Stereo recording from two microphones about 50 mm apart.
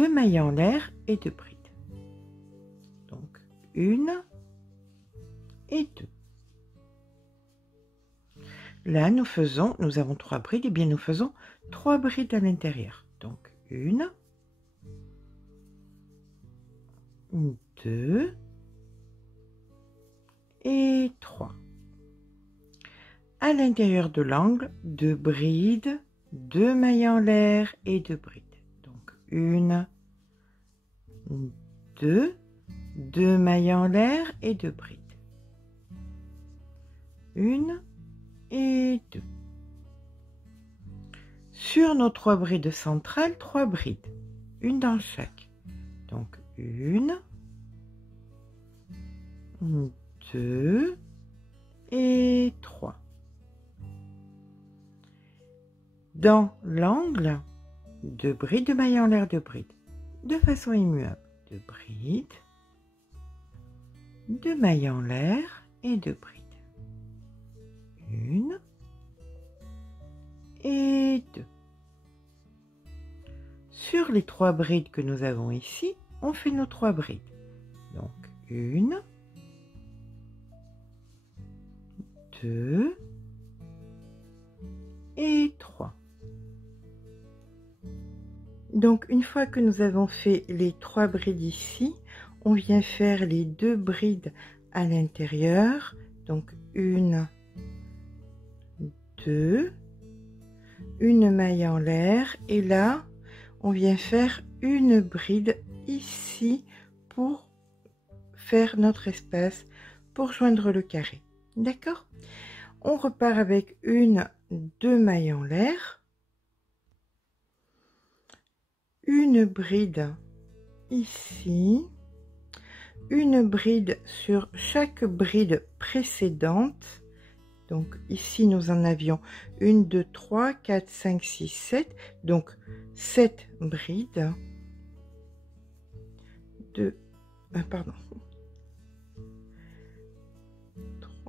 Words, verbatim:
deux mailles en l'air et deux brides. Donc une et deux. Là nous faisons, nous avons trois brides, et bien nous faisons trois brides à l'intérieur. Donc une, deux et trois. À l'intérieur de l'angle, deux brides, deux mailles en l'air et deux brides. Donc une, deux, deux mailles en l'air et deux brides. Une et deux. Sur nos trois brides centrales, trois brides, une dans chaque. Donc une, deux et trois. Dans l'angle, deux brides, deux mailles en l'air, deux brides, de façon immuable. Deux brides, deux mailles en l'air et deux brides. Une et deux. Sur les trois brides que nous avons ici, on fait nos trois brides. Donc une, deux et trois. Donc une fois que nous avons fait les trois brides ici, on vient faire les deux brides à l'intérieur. Donc une, deux, une maille en l'air, et là on vient faire une bride ici pour faire notre espace pour joindre le carré. D'accord? On repart avec une, deux mailles en l'air, une bride ici, une bride sur chaque bride précédente. Donc ici nous en avions une, deux, trois, quatre, cinq, six, sept, donc sept brides. deux, euh, pardon,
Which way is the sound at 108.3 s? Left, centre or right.
Left.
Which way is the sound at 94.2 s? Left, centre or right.
Left.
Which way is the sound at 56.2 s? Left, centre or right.
Left.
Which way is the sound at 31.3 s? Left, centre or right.
Left.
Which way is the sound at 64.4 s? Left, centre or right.
Left.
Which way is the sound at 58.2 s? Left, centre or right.
Left.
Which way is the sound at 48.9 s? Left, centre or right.
Centre.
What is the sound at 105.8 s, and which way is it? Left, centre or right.
Music, left.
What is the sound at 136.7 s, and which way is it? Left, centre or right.
Speech, left.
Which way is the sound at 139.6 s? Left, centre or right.
Left.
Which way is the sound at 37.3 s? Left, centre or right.
Left.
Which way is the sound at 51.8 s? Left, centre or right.
Left.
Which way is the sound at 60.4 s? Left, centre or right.
Left.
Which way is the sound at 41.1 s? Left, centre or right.
Left.